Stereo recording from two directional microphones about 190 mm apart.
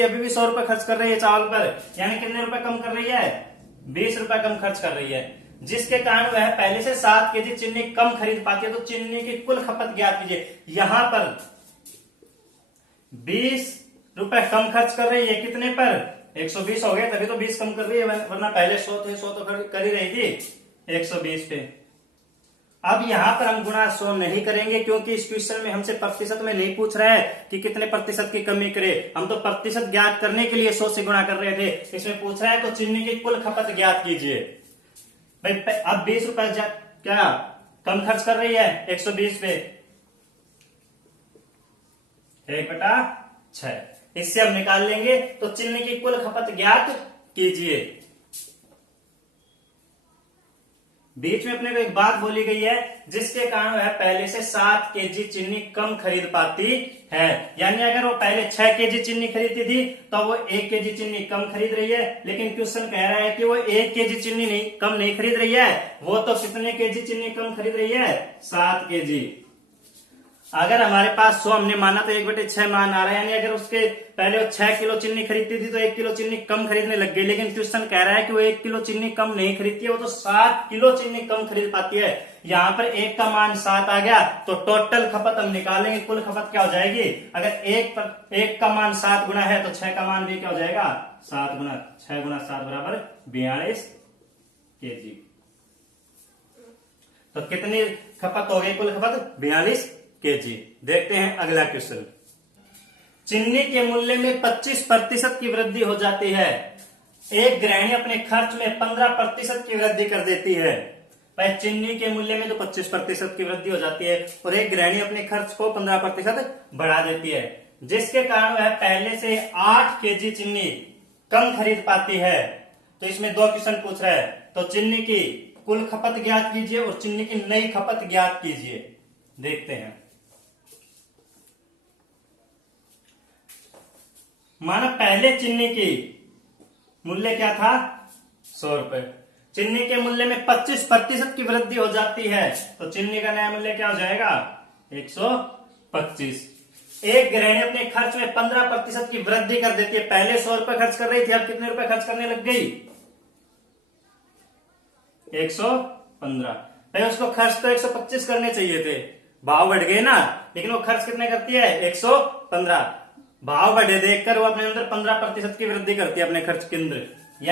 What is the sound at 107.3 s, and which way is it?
Speech, 15° right (ahead or behind).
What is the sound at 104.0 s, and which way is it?
Speech, 15° right (ahead or behind).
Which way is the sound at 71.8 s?
10° right (ahead or behind).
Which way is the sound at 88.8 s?
10° right (ahead or behind).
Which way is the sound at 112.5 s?
15° right (ahead or behind).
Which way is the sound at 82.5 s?
Centre (ahead or behind).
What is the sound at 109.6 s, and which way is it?
Speech, 20° right (ahead or behind).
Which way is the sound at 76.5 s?
10° right (ahead or behind).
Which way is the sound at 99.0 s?
15° right (ahead or behind).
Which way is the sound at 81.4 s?
20° right (ahead or behind).